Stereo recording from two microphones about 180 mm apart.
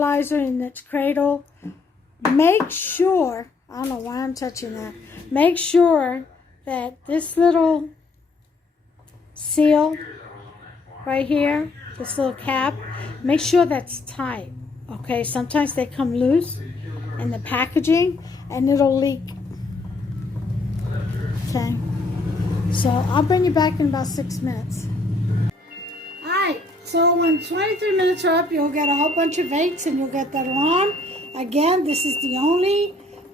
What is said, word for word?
in its cradle. Make sure, I don't know why I'm touching that, make sure that this little seal right here, this little cap, make sure that's tight. Okay, sometimes they come loose in the packaging and it'll leak. Okay, so I'll bring you back in about six minutes. Alright, so when twenty-three minutes are up, you'll get a whole bunch of eights and you'll get that alarm. Again, this is the only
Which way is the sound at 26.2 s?
70° right (ahead or behind).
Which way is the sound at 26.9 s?
70° right (ahead or behind).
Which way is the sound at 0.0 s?
15° left (ahead or behind).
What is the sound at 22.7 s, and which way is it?
A woman's voice, 25° left (ahead or behind).